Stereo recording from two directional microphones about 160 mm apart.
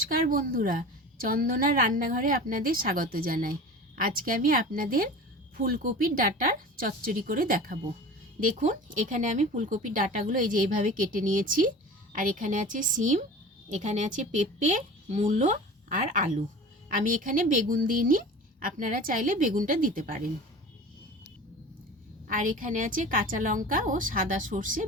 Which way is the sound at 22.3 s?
55° right (ahead or behind).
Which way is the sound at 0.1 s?
65° right (ahead or behind).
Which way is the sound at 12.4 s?
55° right (ahead or behind).